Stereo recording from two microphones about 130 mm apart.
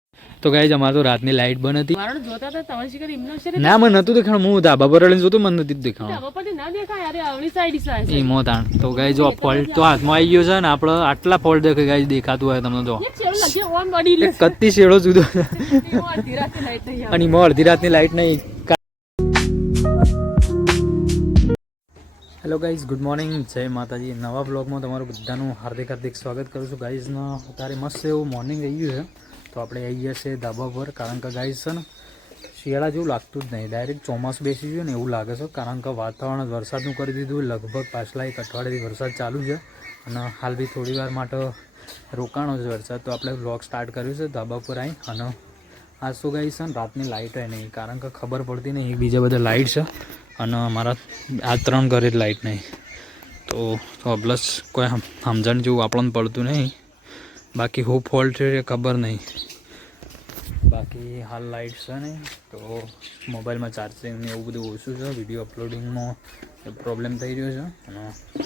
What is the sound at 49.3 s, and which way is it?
Speech, 20° left (ahead or behind).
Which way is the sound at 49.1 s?
35° left (ahead or behind).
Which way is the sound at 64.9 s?
10° left (ahead or behind).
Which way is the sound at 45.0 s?
5° right (ahead or behind).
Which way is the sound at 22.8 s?
10° left (ahead or behind).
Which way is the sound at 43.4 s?
10° left (ahead or behind).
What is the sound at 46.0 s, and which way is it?
Speech, 10° left (ahead or behind).